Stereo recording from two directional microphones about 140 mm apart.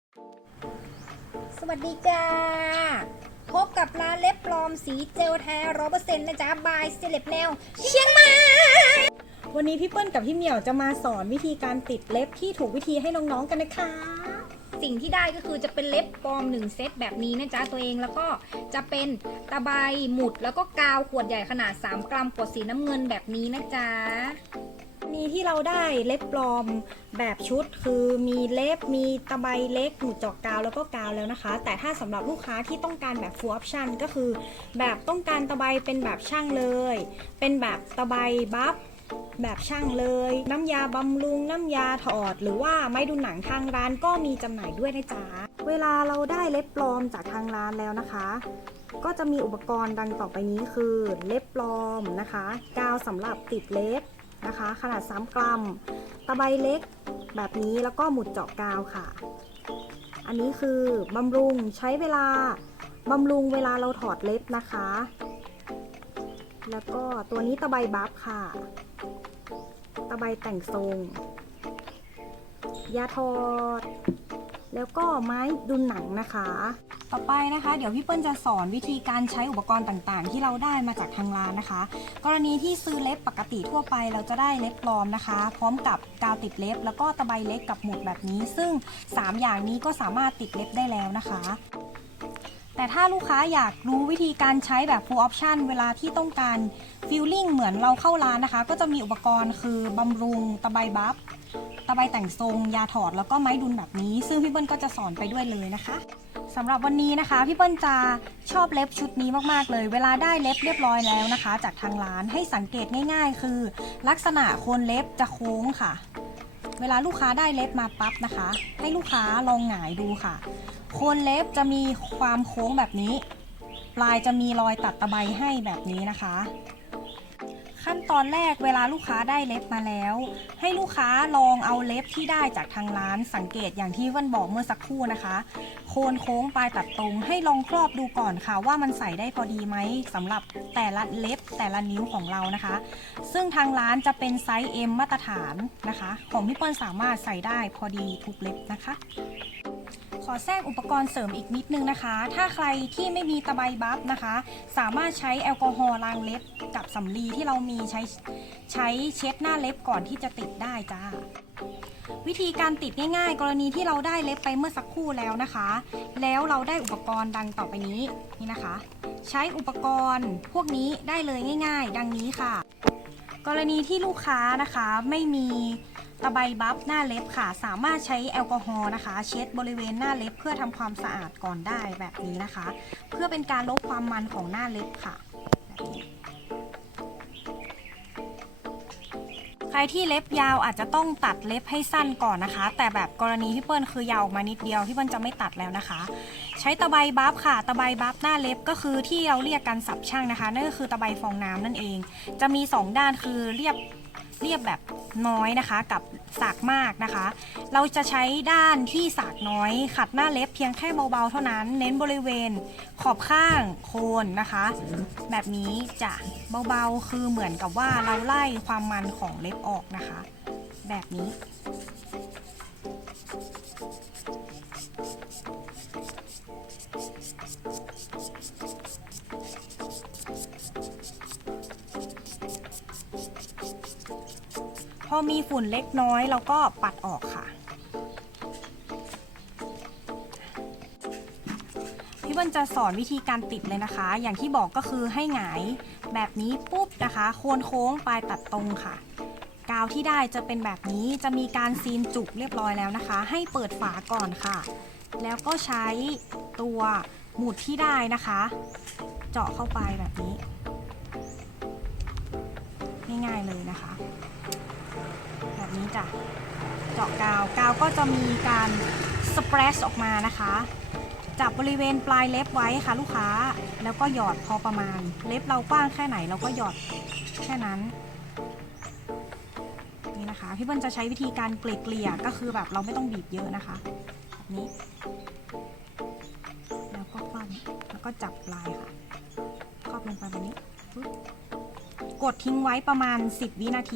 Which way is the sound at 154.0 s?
25° right (ahead or behind).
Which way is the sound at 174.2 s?
15° right (ahead or behind).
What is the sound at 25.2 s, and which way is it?
Speech, 10° right (ahead or behind).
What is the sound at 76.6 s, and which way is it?
Speech, 30° right (ahead or behind).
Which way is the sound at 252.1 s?
10° right (ahead or behind).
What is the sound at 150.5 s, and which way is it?
Speech, 5° right (ahead or behind).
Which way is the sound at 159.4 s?
25° right (ahead or behind).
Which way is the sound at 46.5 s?
Centre (ahead or behind).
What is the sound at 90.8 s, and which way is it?
A woman's voice, 30° right (ahead or behind).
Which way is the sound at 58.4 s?
15° right (ahead or behind).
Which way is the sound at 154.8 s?
15° right (ahead or behind).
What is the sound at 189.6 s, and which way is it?
A woman's voice, 5° right (ahead or behind).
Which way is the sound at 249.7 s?
10° right (ahead or behind).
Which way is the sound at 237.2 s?
15° right (ahead or behind).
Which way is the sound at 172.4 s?
10° right (ahead or behind).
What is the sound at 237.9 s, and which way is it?
Music, centre (ahead or behind).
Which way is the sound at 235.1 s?
15° right (ahead or behind).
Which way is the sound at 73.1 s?
5° right (ahead or behind).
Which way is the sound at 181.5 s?
10° right (ahead or behind).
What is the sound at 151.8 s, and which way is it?
Speech, 25° right (ahead or behind).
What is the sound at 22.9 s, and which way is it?
Speech, 20° left (ahead or behind).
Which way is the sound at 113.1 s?
30° right (ahead or behind).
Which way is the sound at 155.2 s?
25° right (ahead or behind).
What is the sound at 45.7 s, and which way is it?
Speech, 20° right (ahead or behind).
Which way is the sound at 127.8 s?
15° right (ahead or behind).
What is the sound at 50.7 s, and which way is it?
Speech, centre (ahead or behind).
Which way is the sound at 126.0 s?
45° right (ahead or behind).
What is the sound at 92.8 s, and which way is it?
A woman's voice, 25° right (ahead or behind).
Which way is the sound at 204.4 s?
5° right (ahead or behind).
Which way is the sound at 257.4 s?
15° right (ahead or behind).